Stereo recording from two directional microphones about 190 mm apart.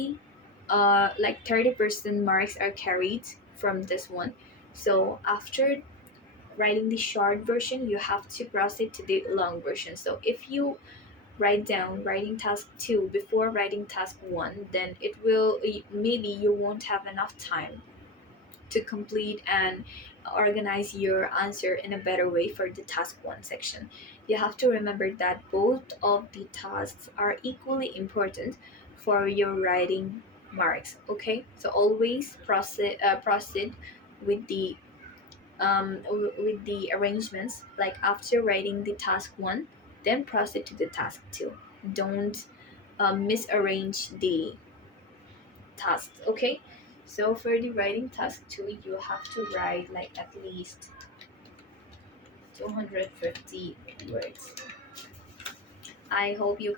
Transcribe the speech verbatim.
uh, like thirty percent marks are carried from this one. So after writing the short version, you have to proceed to the long version. So if you write down writing task two before writing task one, then it will maybe you won't have enough time to complete and organize your answer in a better way for the task one section. You have to remember that both of the tasks are equally important for your writing marks. Okay, so always proceed uh, proceed with the um with the arrangements, like after writing the task one, then proceed to the task two. Don't uh, misarrange the tasks. Okay, so for the writing task two, you have to write like at least two hundred fifty words. I hope you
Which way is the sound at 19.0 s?
50° left (ahead or behind).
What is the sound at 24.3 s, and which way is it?
Speech, 50° left (ahead or behind).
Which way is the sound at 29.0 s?
50° left (ahead or behind).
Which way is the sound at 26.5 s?
45° left (ahead or behind).